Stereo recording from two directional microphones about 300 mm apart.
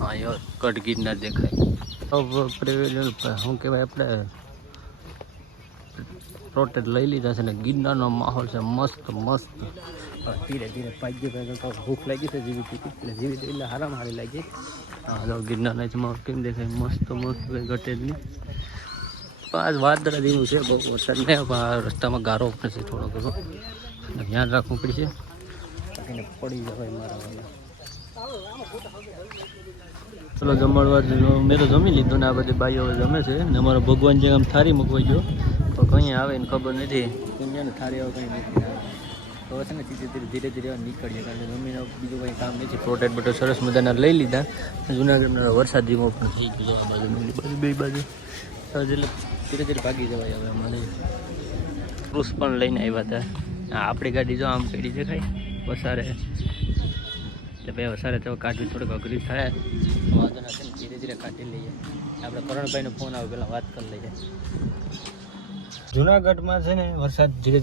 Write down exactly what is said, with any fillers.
હા કટ ગિરનાર દેખાય. શું કહેવાય, આપણે પ્રોટેક્ટ લઈ લીધા છે ને ગિરનારનો માહોલ છે મસ્ત મસ્ત. ધીરે ધીરે ભાગ્ય ભાઈ ભૂખ લાગી છે જીવી પીતી એટલે જીવી એટલે હારામાં હારી લાગી. હા ગિરનારના જમા કેમ દેખાય મસ્ત મસ્ત ઘટેજની. પાંચ વાદળા જેવું છે, બહુ વરસાદ નહીં. રસ્તામાં ગારો પડશે થોડો ઘણો, ધ્યાન રાખવું પડશે પડી જવાય મારા. ચલો જમણવાર મેં તો જમી લીધું ને આ બધી બાઈઓ જમે છે ને. અમારો ભગવાન જે આમ થારી મૂકવાઈ ગયો તો કંઈ આવે ને ખબર નથી. ને થારી આવે કંઈ નથી આવે તો છે ને ધીરે ધીરે ધીરે ધીરે નીકળીએ, કારણ કે જમીને બીજું કંઈ કામ નથી. પ્રોટેક્ટ બટો સરસ મજાના લઈ લીધા. જુનાગઢના વરસાદ ધીમો પણ થઈ ગયો આ બાજુ બાજુ બે બાજુ, એટલે ધીરે ધીરે ભાગી જવાય. હવે અમારે ક્રૂઝ પણ લઈને આવ્યા હતા. આપણી ગાડી જો આમ કરી દેખાય વસારે એટલે ભાઈ વસારે તો કાઢવી થોડીક અઘરી થાય. વાંધો નથી ને ધીરે ધીરે કાઢી લઈએ. આપણે કરણભાઈનો ફોન આવે પહેલાં વાત કરી લઈએ. જુનાગઢમાં છે ને વરસાદ ધીરે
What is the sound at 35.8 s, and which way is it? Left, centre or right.
Speech, centre.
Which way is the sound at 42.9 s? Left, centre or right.
Centre.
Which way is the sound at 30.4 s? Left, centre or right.
Centre.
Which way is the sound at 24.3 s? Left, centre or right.
Centre.